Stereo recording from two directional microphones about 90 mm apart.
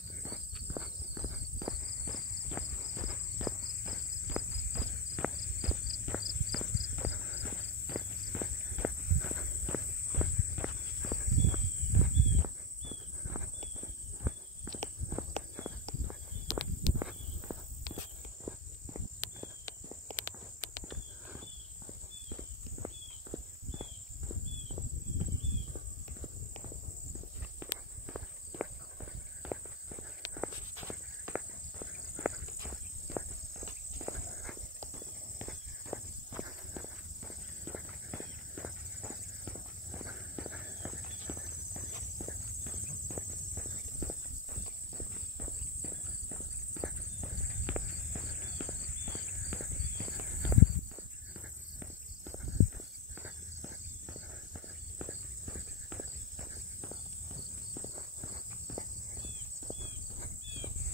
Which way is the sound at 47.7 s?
20° right (ahead or behind).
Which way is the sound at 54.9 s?
10° right (ahead or behind).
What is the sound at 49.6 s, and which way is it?
Cricket, 5° left (ahead or behind).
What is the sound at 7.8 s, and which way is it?
Walk, centre (ahead or behind).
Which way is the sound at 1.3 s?
10° right (ahead or behind).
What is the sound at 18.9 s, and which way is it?
Cricket, 45° right (ahead or behind).